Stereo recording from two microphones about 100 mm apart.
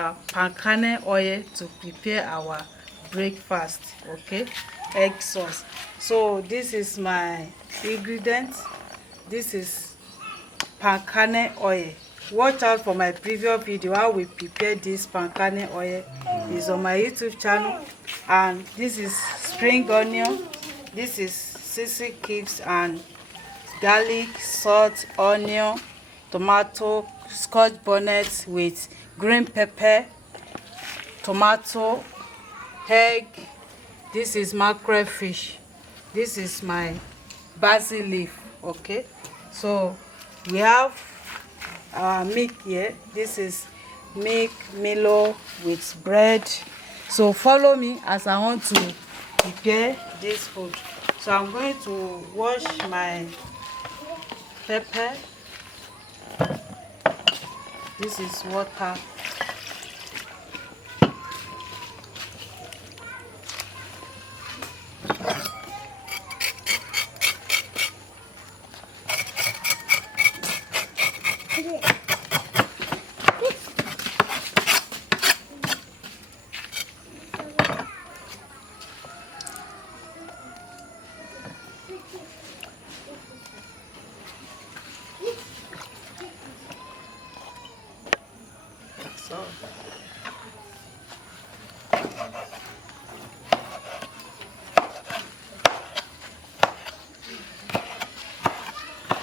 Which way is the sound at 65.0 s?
10° right (ahead or behind).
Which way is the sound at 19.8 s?
15° right (ahead or behind).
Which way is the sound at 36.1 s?
Centre (ahead or behind).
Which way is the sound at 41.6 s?
25° right (ahead or behind).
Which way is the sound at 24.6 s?
20° right (ahead or behind).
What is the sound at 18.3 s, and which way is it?
Speech, 5° right (ahead or behind).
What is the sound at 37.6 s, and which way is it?
Speech, 20° right (ahead or behind).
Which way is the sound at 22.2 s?
15° right (ahead or behind).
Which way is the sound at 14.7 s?
20° right (ahead or behind).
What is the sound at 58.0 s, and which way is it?
Speech, centre (ahead or behind).